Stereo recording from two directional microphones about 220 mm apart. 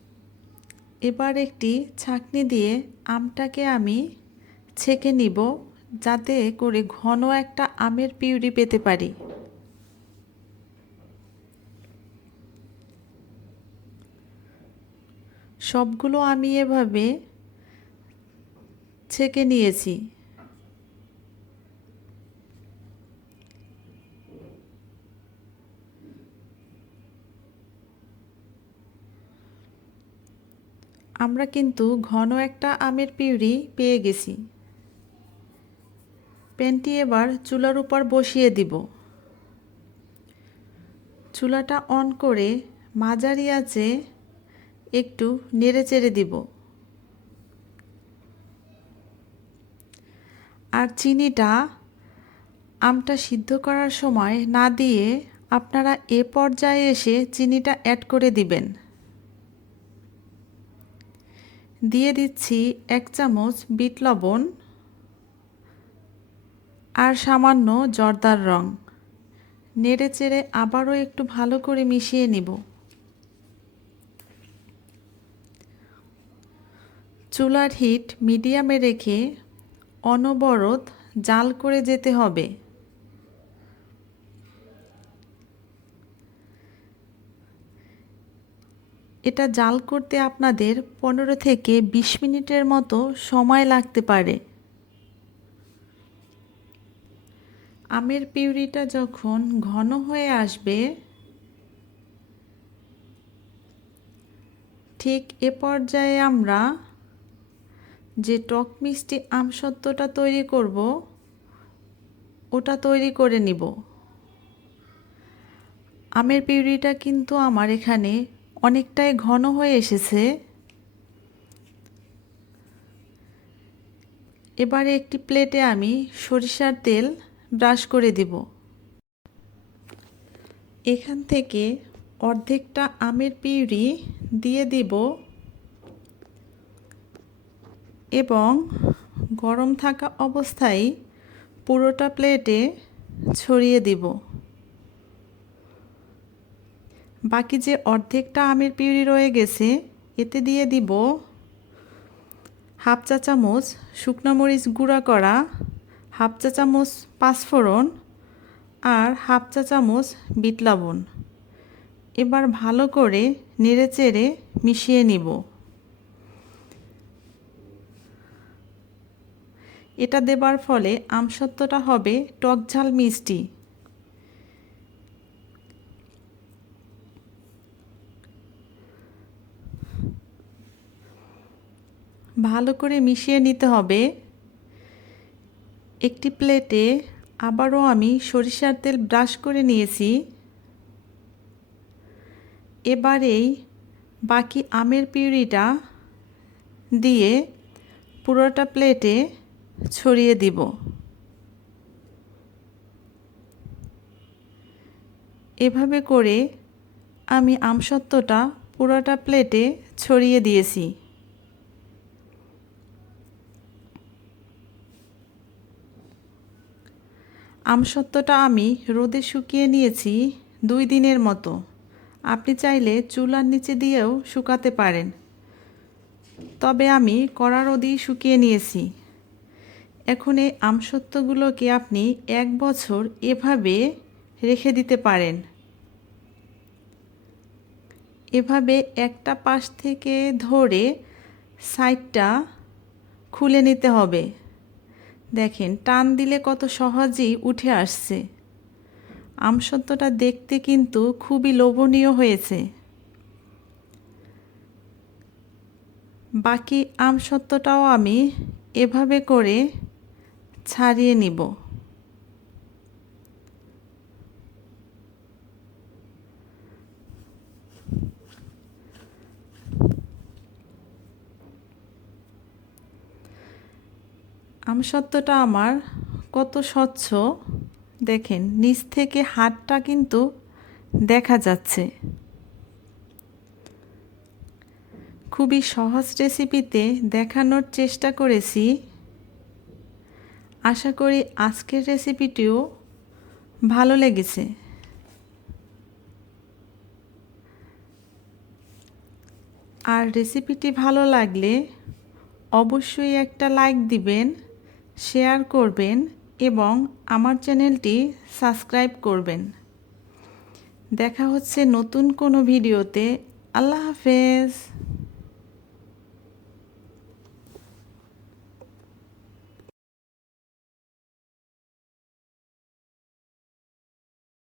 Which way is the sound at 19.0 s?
35° left (ahead or behind).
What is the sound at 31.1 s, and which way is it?
A woman's voice, 40° left (ahead or behind).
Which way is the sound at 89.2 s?
40° left (ahead or behind).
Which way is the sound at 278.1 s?
40° left (ahead or behind).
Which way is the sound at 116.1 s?
40° left (ahead or behind).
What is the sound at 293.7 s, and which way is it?
Speech, 45° left (ahead or behind).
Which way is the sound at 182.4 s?
35° left (ahead or behind).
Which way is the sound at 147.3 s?
40° left (ahead or behind).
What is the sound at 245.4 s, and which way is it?
A woman's voice, 40° left (ahead or behind).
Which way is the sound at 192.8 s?
45° left (ahead or behind).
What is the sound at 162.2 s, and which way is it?
A woman's voice, 45° left (ahead or behind).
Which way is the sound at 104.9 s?
40° left (ahead or behind).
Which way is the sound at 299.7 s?
45° left (ahead or behind).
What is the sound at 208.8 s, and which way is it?
A woman's voice, 40° left (ahead or behind).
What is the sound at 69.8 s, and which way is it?
Speech, 40° left (ahead or behind).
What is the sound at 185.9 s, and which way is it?
Speech, 40° left (ahead or behind).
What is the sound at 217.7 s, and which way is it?
Speech, 45° left (ahead or behind).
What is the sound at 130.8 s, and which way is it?
A woman's voice, 30° left (ahead or behind).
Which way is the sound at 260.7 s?
40° left (ahead or behind).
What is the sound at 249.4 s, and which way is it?
A woman's voice, 45° left (ahead or behind).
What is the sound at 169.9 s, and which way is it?
A woman's voice, 40° left (ahead or behind).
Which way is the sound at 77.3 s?
40° left (ahead or behind).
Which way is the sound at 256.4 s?
40° left (ahead or behind).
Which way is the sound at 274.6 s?
40° left (ahead or behind).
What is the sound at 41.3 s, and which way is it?
A woman's voice, 45° left (ahead or behind).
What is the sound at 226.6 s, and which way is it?
Speech, 45° left (ahead or behind).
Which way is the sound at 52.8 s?
40° left (ahead or behind).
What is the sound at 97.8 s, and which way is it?
Speech, 40° left (ahead or behind).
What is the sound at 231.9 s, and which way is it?
A woman's voice, 40° left (ahead or behind).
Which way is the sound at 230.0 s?
40° left (ahead or behind).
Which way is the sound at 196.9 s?
45° left (ahead or behind).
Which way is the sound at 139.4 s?
40° left (ahead or behind).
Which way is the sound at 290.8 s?
45° left (ahead or behind).